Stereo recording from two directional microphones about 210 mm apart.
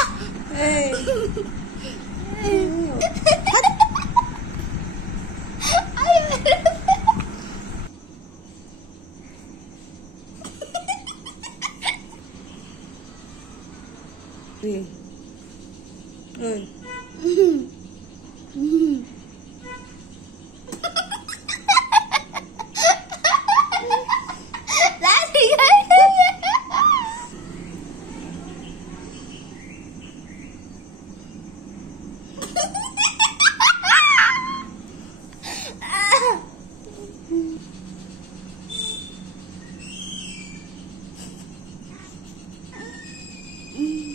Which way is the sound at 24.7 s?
15° left (ahead or behind).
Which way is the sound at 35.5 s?
5° left (ahead or behind).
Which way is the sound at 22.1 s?
10° left (ahead or behind).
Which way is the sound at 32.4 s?
20° left (ahead or behind).